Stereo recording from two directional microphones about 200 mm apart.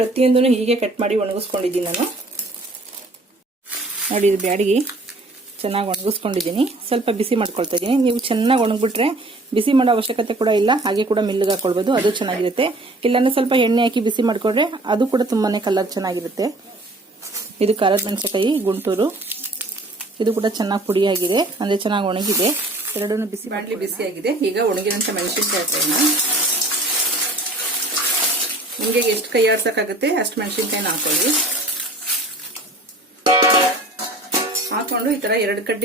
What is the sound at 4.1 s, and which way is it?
Speech, 40° right (ahead or behind).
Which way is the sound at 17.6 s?
30° right (ahead or behind).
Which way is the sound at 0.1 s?
30° right (ahead or behind).